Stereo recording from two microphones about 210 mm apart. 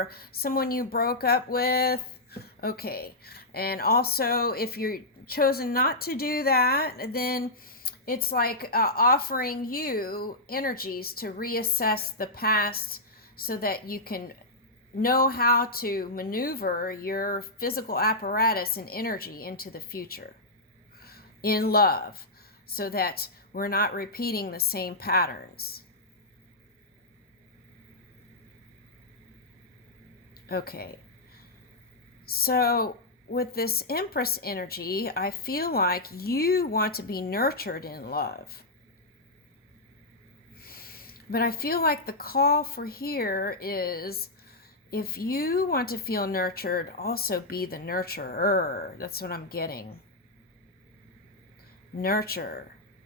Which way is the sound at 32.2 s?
45° left (ahead or behind).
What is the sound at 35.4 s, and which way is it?
Speech, 45° left (ahead or behind).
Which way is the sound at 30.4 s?
45° left (ahead or behind).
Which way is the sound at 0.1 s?
45° left (ahead or behind).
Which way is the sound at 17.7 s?
45° left (ahead or behind).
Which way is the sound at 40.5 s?
45° left (ahead or behind).